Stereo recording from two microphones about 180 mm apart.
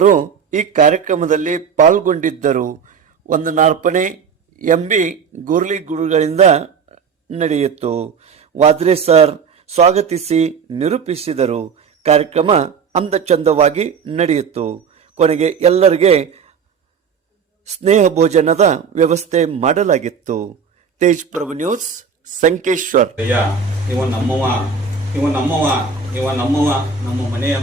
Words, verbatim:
ಈ ಕಾರ್ಯಕ್ರಮದಲ್ಲಿ ಪಾಲ್ಗೊಂಡಿದ್ದರು. ವಂದನಾರ್ಪಣೆ ಎಂ ಬಿ ಗುರ್ಲಿ ಗುರುಗಳಿಂದ ನಡೆಯಿತು. ವಾದ್ರೆ ಸರ್ ಸ್ವಾಗತಿಸಿ ನಿರೂಪಿಸಿದರು. ಕಾರ್ಯಕ್ರಮ ಅಂದಚಂದವಾಗಿ ನಡೆಯಿತು. ಕೊನೆಗೆ ಎಲ್ಲರಿಗೆ ಸ್ನೇಹ ಭೋಜನದ ವ್ಯವಸ್ಥೆ ಮಾಡಲಾಗಿತ್ತು. ತೇಜ್ ಪ್ರಭು ನ್ಯೂಸ್, ಸಂಕೇಶ್ವರ್. ಇವ ನಮ್ಮವ ಇವ ನಮ್ಮವ ಇವ ನಮ್ಮವ ನಮ್ಮ ಮನೆಯ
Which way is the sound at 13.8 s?
35° right (ahead or behind).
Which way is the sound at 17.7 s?
40° right (ahead or behind).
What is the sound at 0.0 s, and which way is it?
A man's voice, 45° right (ahead or behind).